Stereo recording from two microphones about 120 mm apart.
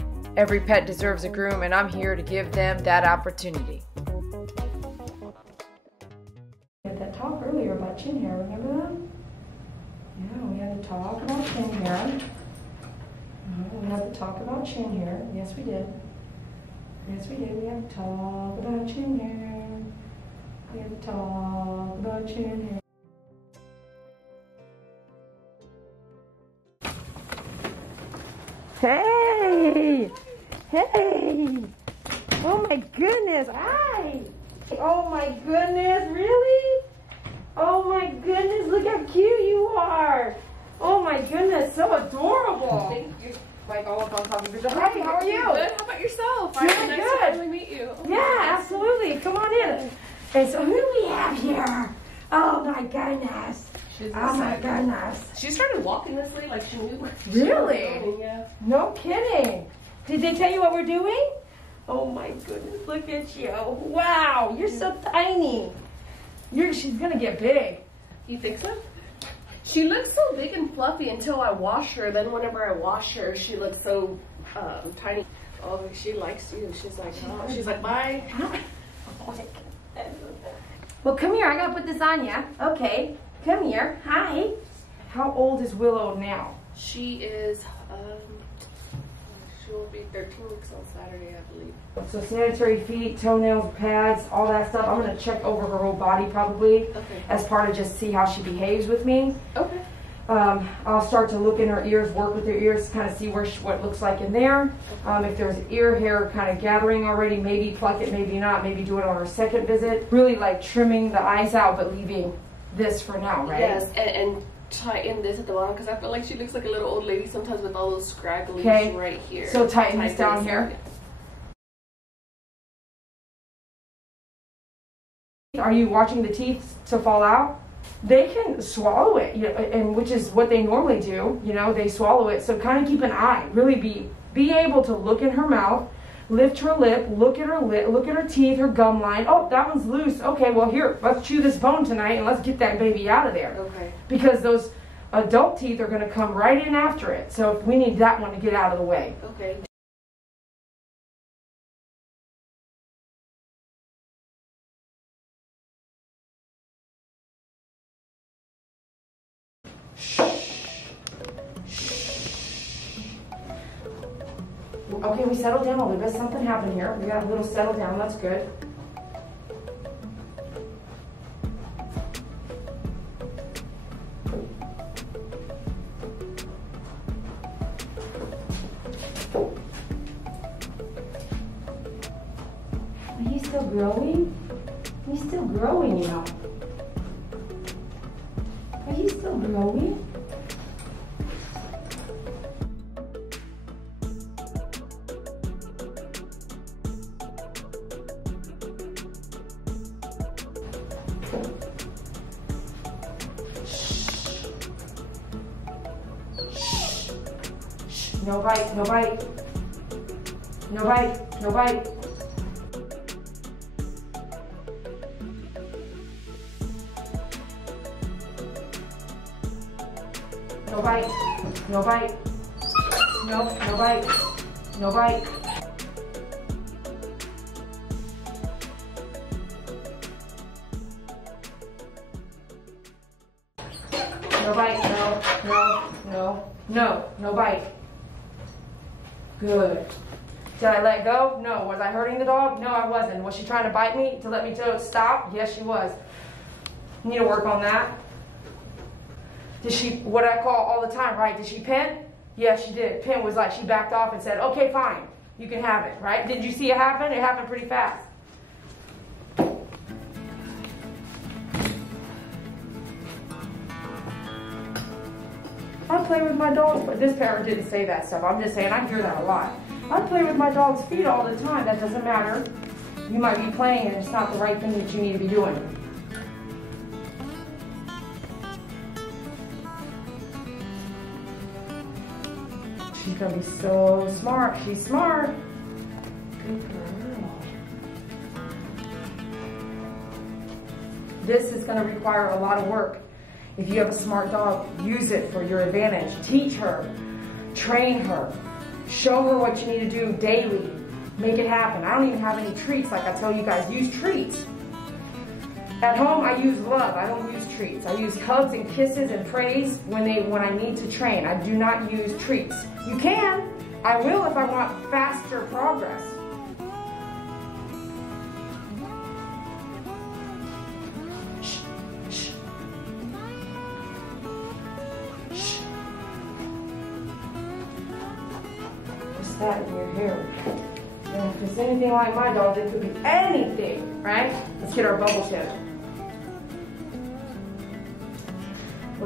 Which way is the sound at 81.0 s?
10° right (ahead or behind).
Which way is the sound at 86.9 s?
15° left (ahead or behind).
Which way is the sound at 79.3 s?
Centre (ahead or behind).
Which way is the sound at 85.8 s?
Centre (ahead or behind).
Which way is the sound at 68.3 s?
20° left (ahead or behind).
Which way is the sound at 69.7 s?
15° left (ahead or behind).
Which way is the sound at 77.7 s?
15° left (ahead or behind).